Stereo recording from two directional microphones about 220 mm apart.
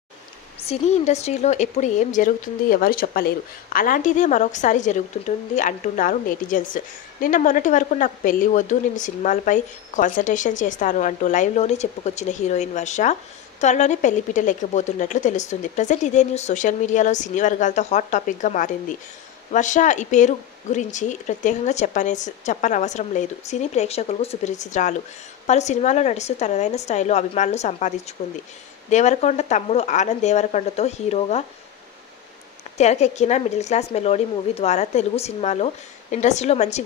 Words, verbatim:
సినీ ఇండస్ట్రీలో ఎప్పుడు ఏం జరుగుతుంది ఎవరు చెప్పలేరు. అలాంటిదే మరొకసారి జరుగుతుంటుంది అంటున్నారు నెటిజన్స్. నిన్న మొన్నటి వరకు నాకు పెళ్లి వద్దు, నేను సినిమాలపై కాన్సన్ట్రేషన్ చేస్తాను అంటూ లైవ్లోనే చెప్పుకొచ్చిన హీరోయిన్ వర్ష త్వరలోనే పెళ్లిపీటలు ఎక్కబోతున్నట్లు తెలుస్తుంది. ప్రజెంట్ ఇదే న్యూస్ సోషల్ మీడియాలో సినీ వర్గాలతో హాట్ టాపిక్గా మారింది. వర్ష ఈ పేరు గురించి ప్రత్యేకంగా చెప్పనే చెప్పనవసరం లేదు. సినీ ప్రేక్షకులకు సుపరిచితురాలు. పలు సినిమాల్లో నడుస్తూ తనదైన స్టైల్లో అభిమానులు సంపాదించుకుంది. దేవరకొండ తమ్ముడు ఆనంద్ దేవరకొండతో హీరోగా తెరకెక్కిన మిడిల్ క్లాస్ మెలోడీ మూవీ ద్వారా తెలుగు సినిమాలో ఇండస్ట్రీలో మంచి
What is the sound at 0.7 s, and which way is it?
A woman's voice, 30° left (ahead or behind).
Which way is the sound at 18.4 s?
35° left (ahead or behind).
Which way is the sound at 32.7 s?
30° left (ahead or behind).